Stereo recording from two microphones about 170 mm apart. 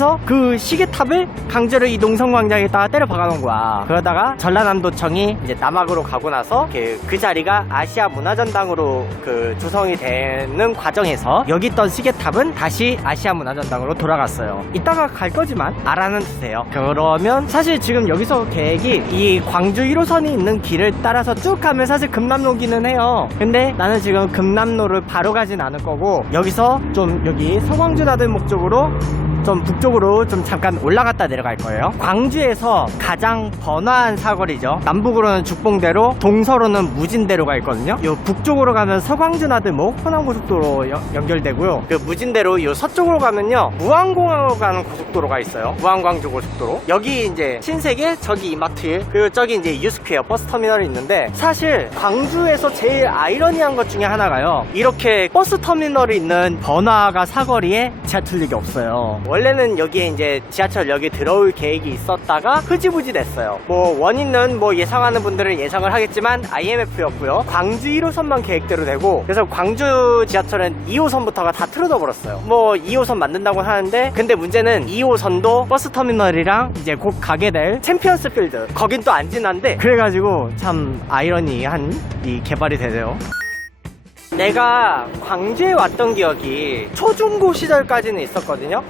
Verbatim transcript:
그 시계탑을 강제로 이 농성광장에다가 때려 박아놓은 거야. 그러다가 전라남도청이 이제 남학으로 가고 나서 그, 그 자리가 아시아 문화전당으로 그 조성이 되는 과정에서 여기 있던 시계탑은 다시 아시아 문화전당으로 돌아갔어요. 이따가 갈 거지만 알아는 두세요. 그러면 사실 지금 여기서 계획이 이 광주 일 호선이 있는 길을 따라서 쭉 가면 사실 금남로기는 해요. 근데 나는 지금 금남로를 바로 가진 않을 거고 여기서 좀 여기 서광주 나들목 쪽으로 좀 북쪽으로 좀 잠깐 올라갔다 내려갈 거예요. 광주에서 가장 번화한 사거리죠. 남북으로는 죽봉대로, 동서로는 무진대로가 있거든요. 요 북쪽으로 가면 서광주 나들목 호남고속도로 여, 연결되고요. 그 무진대로 요 서쪽으로 가면요 무안공항으로 가는 고속도로가 있어요. 무안광주 고속도로. 여기 이제 신세계, 저기 이마트, 그리고 저기 이제 유스퀘어 버스터미널이 있는데 사실 광주에서 제일 아이러니한 것 중에 하나가요. 이렇게 버스터미널이 있는 번화가 사거리에 지하철역이 없어요. 원래는 여기에 이제 지하철역이 들어올 계획이 있었다가 흐지부지 됐어요. 뭐 원인은 뭐 예상하는 분들은 예상을 하겠지만 아이엠에프였고요. 광주 일 호선만 계획대로 되고 그래서 광주 지하철은 이 호선부터가 다 틀어져 버렸어요. 뭐 이 호선 만든다고 하는데 근데 문제는 이 호선도 버스터미널이랑 이제 곧 가게 될 챔피언스 필드 거긴 또 안 지난데 그래가지고 참 아이러니한 이 개발이 되네요. 내가 광주에 왔던 기억이 초중고 시절까지는 있었거든요.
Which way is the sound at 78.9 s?
Centre (ahead or behind).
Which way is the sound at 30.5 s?
Centre (ahead or behind).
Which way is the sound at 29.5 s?
20° left (ahead or behind).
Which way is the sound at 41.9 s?
Centre (ahead or behind).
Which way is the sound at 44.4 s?
Centre (ahead or behind).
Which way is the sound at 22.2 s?
20° left (ahead or behind).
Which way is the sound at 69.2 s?
10° right (ahead or behind).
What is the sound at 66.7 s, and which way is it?
Speech, 10° left (ahead or behind).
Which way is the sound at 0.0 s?
10° left (ahead or behind).